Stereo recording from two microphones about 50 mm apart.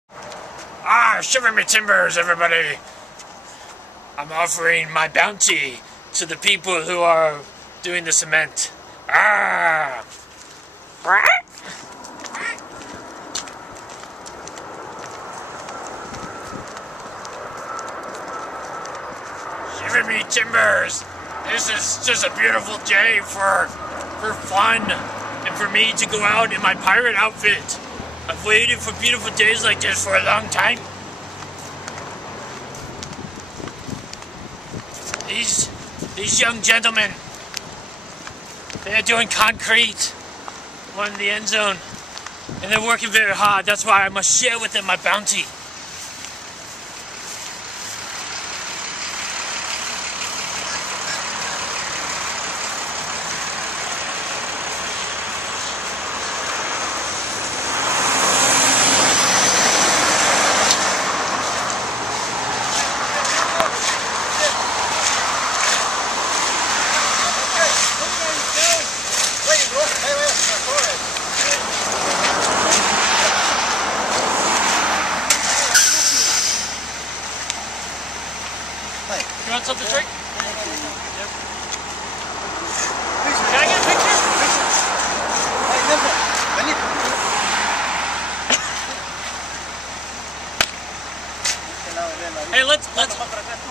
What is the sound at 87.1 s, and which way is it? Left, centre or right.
Vehicle, right.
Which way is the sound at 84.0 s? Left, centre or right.
Right.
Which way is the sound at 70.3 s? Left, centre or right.
Centre.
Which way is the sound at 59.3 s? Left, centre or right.
Centre.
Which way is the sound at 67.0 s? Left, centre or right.
Centre.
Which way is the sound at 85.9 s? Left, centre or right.
Right.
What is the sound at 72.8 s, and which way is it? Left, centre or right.
Vehicle, right.